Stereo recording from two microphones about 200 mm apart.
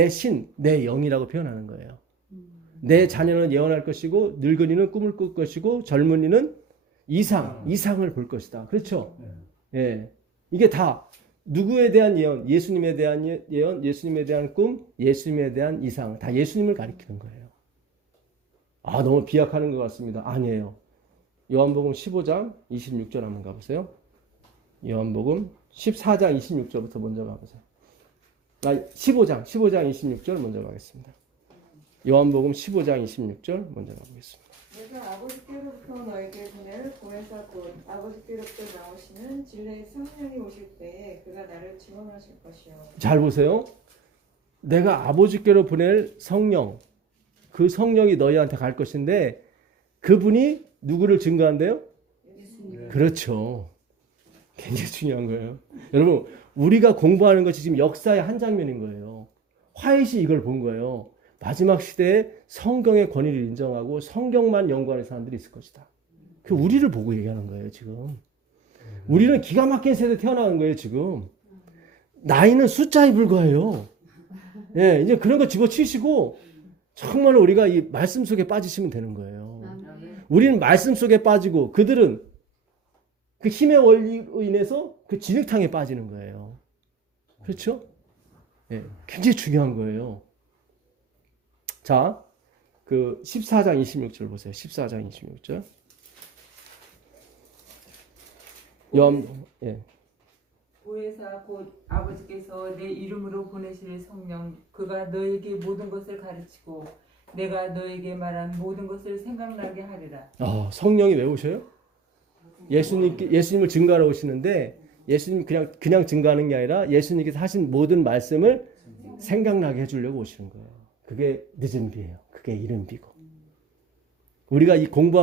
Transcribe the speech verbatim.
내 신, 내 영이라고 표현하는 거예요. 내 자녀는 예언할 것이고 늙은이는 꿈을 꿀 것이고 젊은이는 이상, 이상을 볼 것이다. 그렇죠? 예, 이게 다 누구에 대한 예언, 예수님에 대한 예언, 예수님에 대한 꿈, 예수님에 대한 이상, 다 예수님을 가리키는 거예요. 아, 너무 비약하는 것 같습니다. 아니에요. 요한복음 십오 장 이십육 절 한번 가보세요. 요한복음 십사 장 이십육 절부터 먼저 가보세요. 아, 십오 장, 십오 장 이십육 절 먼저 가겠습니다. 요한복음 십오 장 이십육 절 먼저 가보겠습니다. 내가 아버지께로부터 너에게 보낼 보혜사 곧 아버지께로부터 나오시는 진리의 성령이 오실 때에 그가 나를 증언하실 것이요. 잘 보세요. 내가 아버지께로 보낼 성령, 그 성령이 너희한테 갈 것인데 그분이 누구를 증거한대요? 예수님. 그렇죠. 굉장히 중요한 거예요. 여러분, 우리가 공부하는 것이 지금 역사의 한 장면인 거예요. 화이시 이걸 본 거예요. 마지막 시대에 성경의 권위를 인정하고 성경만 연구하는 사람들이 있을 것이다. 그 우리를 보고 얘기하는 거예요, 지금. 우리는 기가 막힌 세대에 태어나는 거예요, 지금. 나이는 숫자에 불과해요. 예, 이제 그런 거 집어치우시고 정말로 우리가 이 말씀 속에 빠지시면 되는 거예요. 우리는 말씀 속에 빠지고 그들은 그 힘의 원리로 인해서 그 진흙탕에 빠지는 거예요. 그렇죠? 예, 굉장히 중요한 거예요. 자, 그 십사 장 이십육 절 보세요. 십사 장 이십육 절. 연, 예. 보혜사 곧 아버지께서 내 이름으로 보내실 성령, 그가 너에게 모든 것을 가르치고 내가 너에게 말한 모든 것을 생각나게 하리라. 아, 성령이 왜 오셔요? 예수님께, 예수님을 증거하러 오시는데 예수님 그냥 그냥 증거하는 게 아니라 예수님께서 하신 모든 말씀을 생각나게 해주려고 오시는 거예요. 그게 늦은 비예요. 그게 이른 비고. 우리가 이 공부한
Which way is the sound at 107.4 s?
25° right (ahead or behind).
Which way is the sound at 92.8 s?
50° right (ahead or behind).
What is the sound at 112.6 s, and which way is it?
Speech, 40° right (ahead or behind).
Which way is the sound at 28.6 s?
50° right (ahead or behind).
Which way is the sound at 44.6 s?
50° right (ahead or behind).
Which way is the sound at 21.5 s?
55° right (ahead or behind).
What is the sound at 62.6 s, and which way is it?
Speech, 35° right (ahead or behind).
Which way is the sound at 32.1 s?
50° right (ahead or behind).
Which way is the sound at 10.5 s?
45° right (ahead or behind).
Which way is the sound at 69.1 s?
40° right (ahead or behind).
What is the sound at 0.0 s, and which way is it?
A man's voice, 45° right (ahead or behind).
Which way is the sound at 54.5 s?
50° right (ahead or behind).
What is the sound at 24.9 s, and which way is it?
Speech, 45° right (ahead or behind).